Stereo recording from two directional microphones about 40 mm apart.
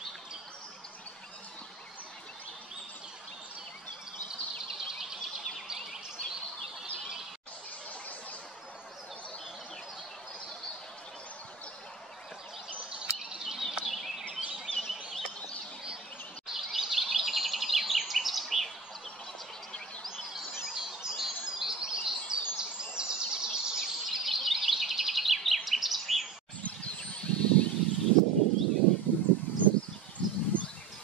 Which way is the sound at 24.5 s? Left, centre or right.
Centre.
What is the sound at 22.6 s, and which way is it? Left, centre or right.
Bird vocalization, right.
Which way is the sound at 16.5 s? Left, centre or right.
Centre.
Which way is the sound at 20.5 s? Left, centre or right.
Centre.